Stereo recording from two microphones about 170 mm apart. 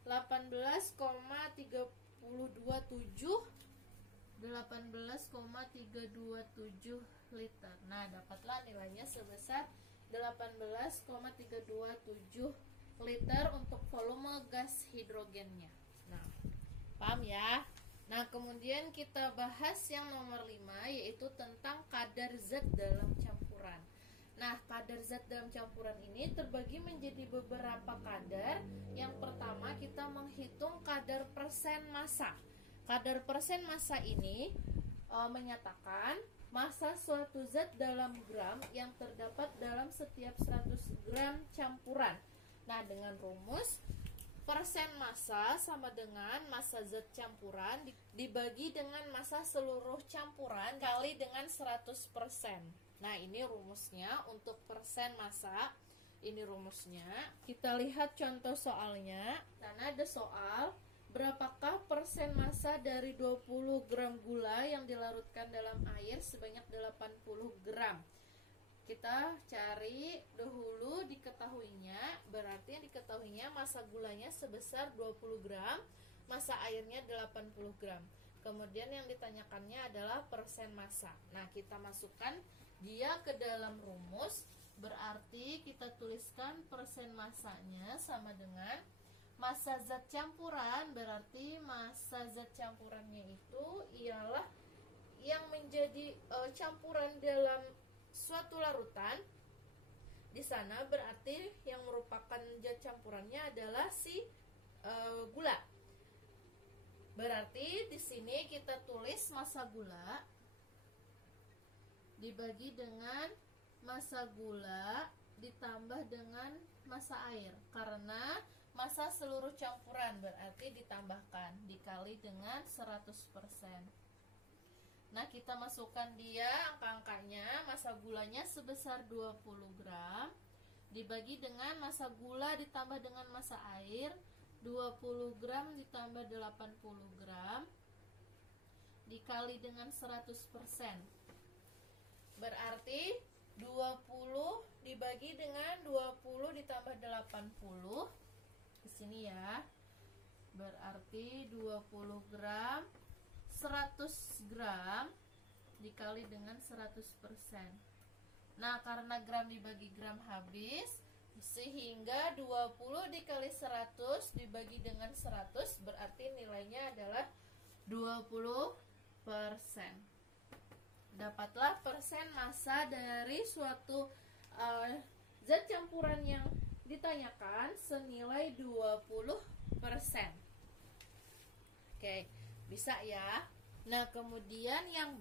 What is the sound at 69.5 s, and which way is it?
A woman's voice, 75° left (ahead or behind).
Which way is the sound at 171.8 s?
65° left (ahead or behind).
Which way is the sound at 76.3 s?
50° left (ahead or behind).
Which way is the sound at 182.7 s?
55° left (ahead or behind).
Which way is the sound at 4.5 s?
15° left (ahead or behind).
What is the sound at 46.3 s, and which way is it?
A woman's voice, 50° left (ahead or behind).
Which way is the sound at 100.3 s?
55° left (ahead or behind).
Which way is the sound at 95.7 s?
55° left (ahead or behind).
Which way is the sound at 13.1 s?
65° left (ahead or behind).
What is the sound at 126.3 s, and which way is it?
A woman's voice, 60° left (ahead or behind).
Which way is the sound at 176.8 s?
70° left (ahead or behind).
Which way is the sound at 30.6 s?
60° left (ahead or behind).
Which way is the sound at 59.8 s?
70° left (ahead or behind).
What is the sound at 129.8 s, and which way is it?
A woman's voice, 25° left (ahead or behind).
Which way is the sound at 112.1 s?
25° left (ahead or behind).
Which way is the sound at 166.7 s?
55° left (ahead or behind).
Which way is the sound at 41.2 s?
60° left (ahead or behind).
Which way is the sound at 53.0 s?
55° left (ahead or behind).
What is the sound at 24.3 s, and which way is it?
A woman's voice, 60° left (ahead or behind).